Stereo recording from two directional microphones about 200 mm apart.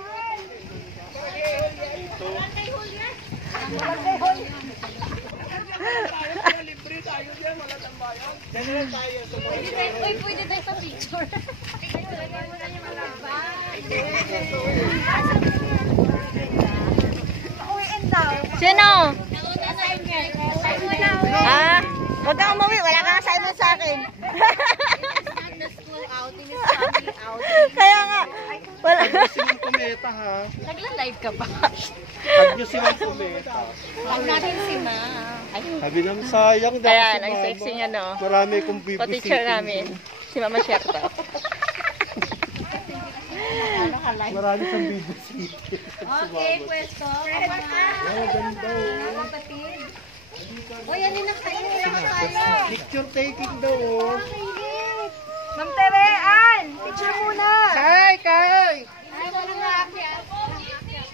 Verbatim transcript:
Uy, pwede tayo sa picture. Pauwiin daw. Sino? Ah, huwag kang umuwi. Wala kang assignment sa akin. The school outing is family outing. Kaya nga. Wala. Pag nyo silang kumeta ha. Nagla-live ka ba? Pag nyo silang kumeta. Huwag natin si Ma. Sabi naman sayang. Kaya, ang sexy niya no. Marami kong bibisitin. Pa-teacher namin. Si Mama Sherta. Marami kong bibisitin. Okay, pwesto. Oh, ganda. Kapatid. O, yan din ang kayo. Picture taking daw. Ma'am Tere, Ann! Picture muna! Kay! Kay! Ay, wala nga.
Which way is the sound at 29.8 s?
50° left (ahead or behind).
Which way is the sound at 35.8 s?
40° left (ahead or behind).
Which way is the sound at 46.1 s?
40° left (ahead or behind).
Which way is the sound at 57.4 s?
20° left (ahead or behind).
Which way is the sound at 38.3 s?
40° left (ahead or behind).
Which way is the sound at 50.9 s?
40° left (ahead or behind).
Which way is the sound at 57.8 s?
50° right (ahead or behind).